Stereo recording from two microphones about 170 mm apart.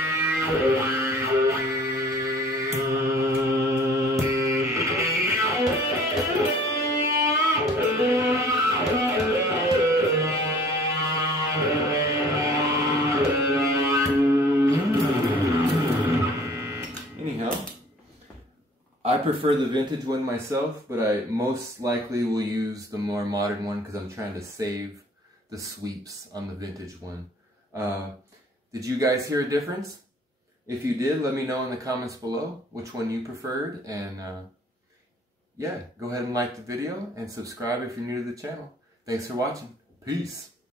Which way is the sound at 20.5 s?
15° right (ahead or behind).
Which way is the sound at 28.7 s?
20° right (ahead or behind).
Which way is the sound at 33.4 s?
20° right (ahead or behind).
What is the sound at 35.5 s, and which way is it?
Speech, 20° right (ahead or behind).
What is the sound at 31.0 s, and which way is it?
Speech, 20° right (ahead or behind).